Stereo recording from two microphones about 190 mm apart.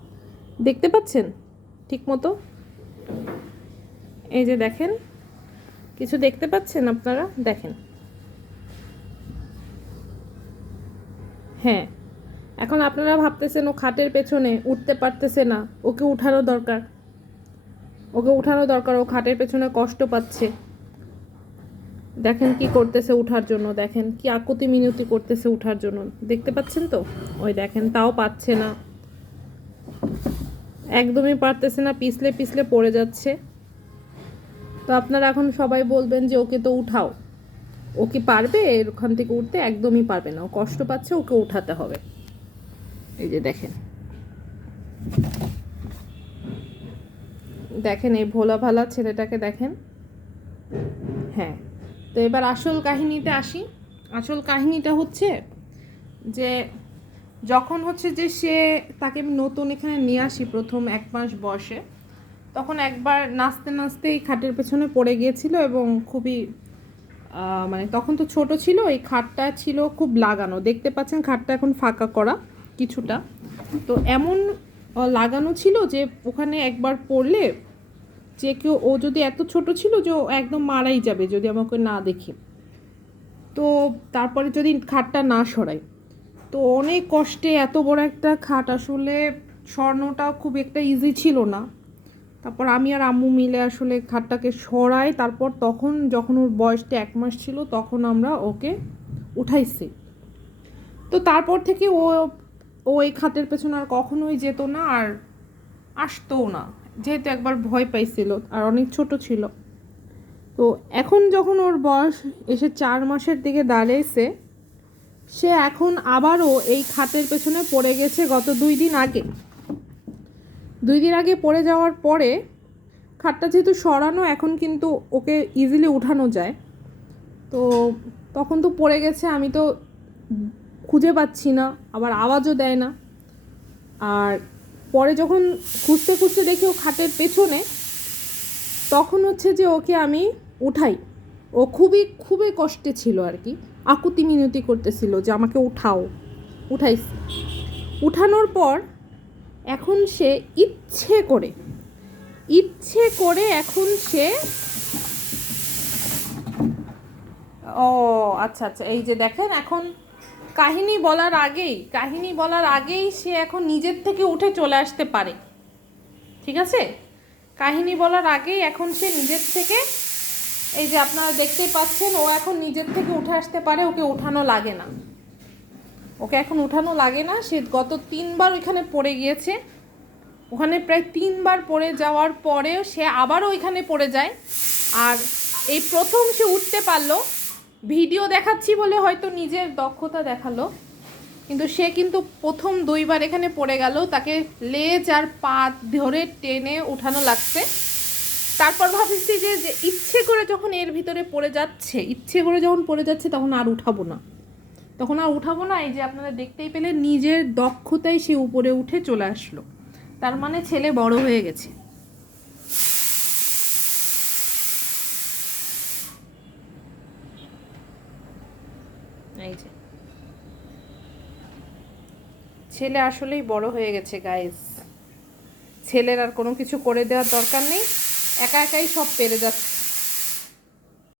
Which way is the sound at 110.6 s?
10° right (ahead or behind).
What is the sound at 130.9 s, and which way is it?
A woman's voice, 15° right (ahead or behind).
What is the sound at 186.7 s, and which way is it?
A woman's voice, 5° right (ahead or behind).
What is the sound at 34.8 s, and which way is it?
A woman's voice, 15° right (ahead or behind).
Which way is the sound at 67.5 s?
10° right (ahead or behind).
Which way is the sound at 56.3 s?
10° right (ahead or behind).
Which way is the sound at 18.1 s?
20° right (ahead or behind).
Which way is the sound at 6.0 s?
10° right (ahead or behind).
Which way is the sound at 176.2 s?
15° right (ahead or behind).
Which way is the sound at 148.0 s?
10° right (ahead or behind).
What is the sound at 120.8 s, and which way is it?
A woman's voice, 10° right (ahead or behind).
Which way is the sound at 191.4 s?
5° right (ahead or behind).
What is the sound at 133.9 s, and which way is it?
A woman's voice, 15° right (ahead or behind).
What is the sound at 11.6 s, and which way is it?
A woman's voice, 15° right (ahead or behind).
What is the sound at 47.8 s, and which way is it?
A woman's voice, 5° right (ahead or behind).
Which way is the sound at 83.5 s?
10° right (ahead or behind).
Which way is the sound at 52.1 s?
10° right (ahead or behind).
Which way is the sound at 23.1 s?
15° right (ahead or behind).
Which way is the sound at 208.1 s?
15° right (ahead or behind).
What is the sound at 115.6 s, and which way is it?
Speech, 20° right (ahead or behind).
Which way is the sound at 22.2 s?
10° right (ahead or behind).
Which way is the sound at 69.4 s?
10° right (ahead or behind).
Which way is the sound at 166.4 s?
10° right (ahead or behind).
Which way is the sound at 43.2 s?
10° right (ahead or behind).